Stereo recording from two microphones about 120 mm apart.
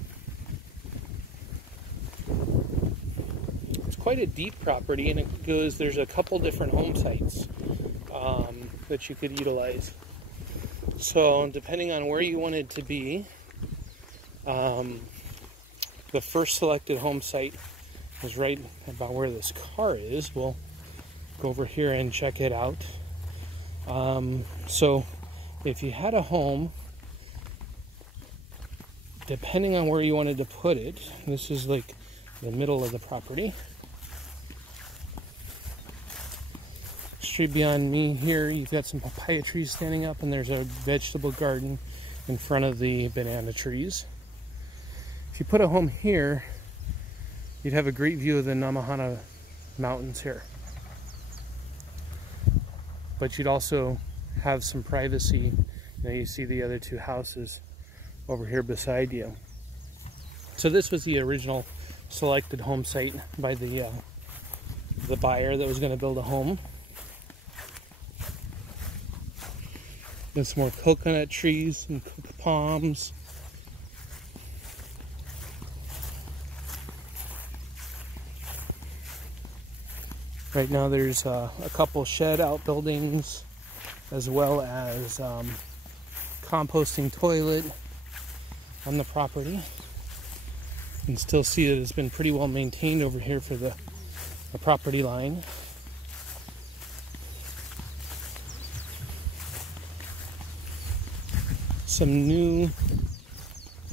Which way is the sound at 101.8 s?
65° right (ahead or behind).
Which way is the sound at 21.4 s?
65° right (ahead or behind).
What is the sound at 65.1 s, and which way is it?
Speech, 55° right (ahead or behind).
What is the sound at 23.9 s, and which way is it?
Speech, 55° right (ahead or behind).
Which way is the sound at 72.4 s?
90° right.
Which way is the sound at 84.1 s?
25° right (ahead or behind).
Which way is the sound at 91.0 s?
90° right.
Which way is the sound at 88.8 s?
60° right (ahead or behind).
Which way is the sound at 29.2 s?
55° right (ahead or behind).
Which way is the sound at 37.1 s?
55° right (ahead or behind).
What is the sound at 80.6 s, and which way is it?
Speech, 25° right (ahead or behind).